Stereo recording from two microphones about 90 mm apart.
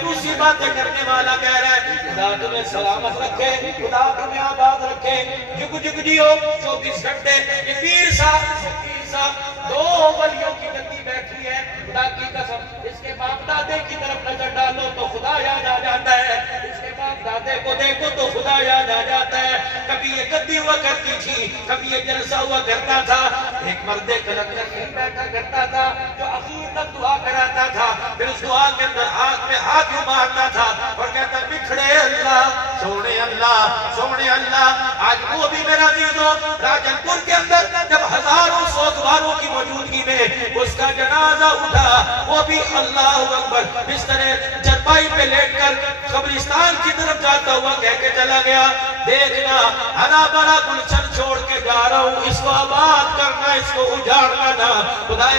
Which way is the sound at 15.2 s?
35° right (ahead or behind).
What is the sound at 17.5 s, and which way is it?
Speech, 40° right (ahead or behind).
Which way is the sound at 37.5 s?
30° right (ahead or behind).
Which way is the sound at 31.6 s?
35° right (ahead or behind).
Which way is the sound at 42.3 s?
35° right (ahead or behind).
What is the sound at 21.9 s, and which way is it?
A man's voice, 35° right (ahead or behind).